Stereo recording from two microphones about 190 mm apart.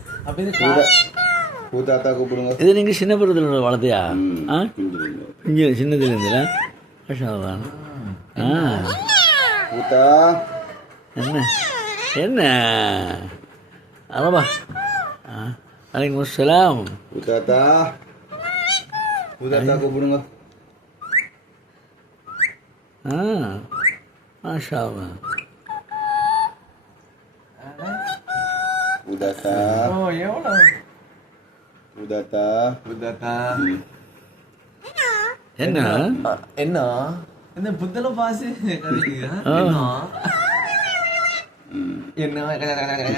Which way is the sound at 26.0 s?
30° left (ahead or behind).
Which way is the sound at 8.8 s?
25° left (ahead or behind).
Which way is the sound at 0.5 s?
30° left (ahead or behind).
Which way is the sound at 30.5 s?
30° left (ahead or behind).